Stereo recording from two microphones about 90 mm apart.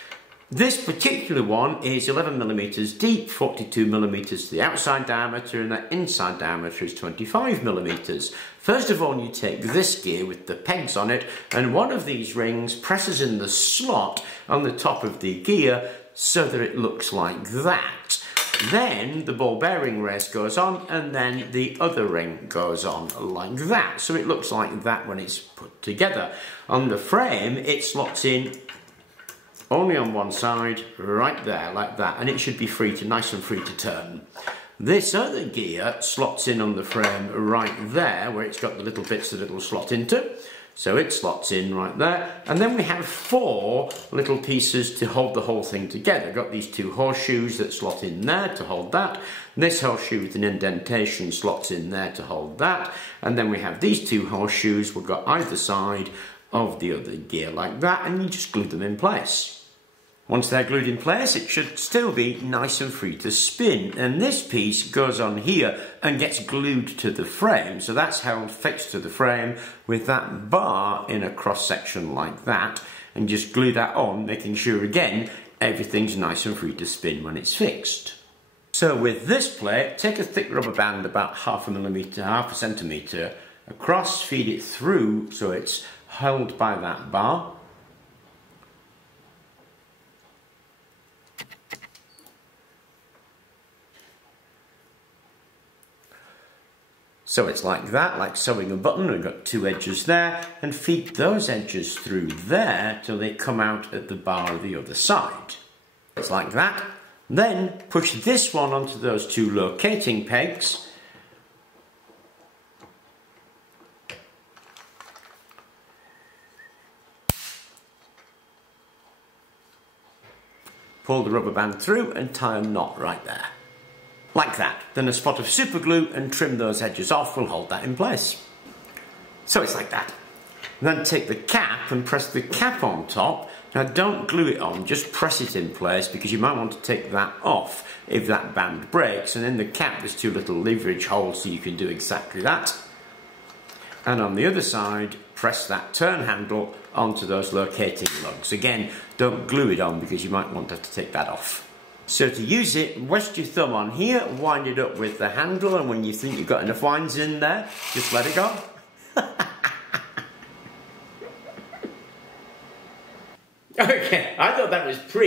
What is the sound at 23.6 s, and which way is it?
Speech, 30° right (ahead or behind).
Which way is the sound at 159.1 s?
35° right (ahead or behind).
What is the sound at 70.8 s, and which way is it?
Speech, 25° right (ahead or behind).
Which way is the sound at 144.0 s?
30° right (ahead or behind).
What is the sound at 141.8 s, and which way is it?
Speech, 25° right (ahead or behind).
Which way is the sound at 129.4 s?
30° right (ahead or behind).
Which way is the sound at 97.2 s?
30° right (ahead or behind).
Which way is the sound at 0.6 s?
30° right (ahead or behind).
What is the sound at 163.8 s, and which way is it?
Speech, centre (ahead or behind).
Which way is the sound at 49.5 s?
30° right (ahead or behind).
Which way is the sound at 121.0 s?
30° right (ahead or behind).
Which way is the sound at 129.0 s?
30° right (ahead or behind).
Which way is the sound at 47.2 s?
30° right (ahead or behind).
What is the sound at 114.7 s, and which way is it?
Ratchet, 5° right (ahead or behind).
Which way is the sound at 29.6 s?
30° right (ahead or behind).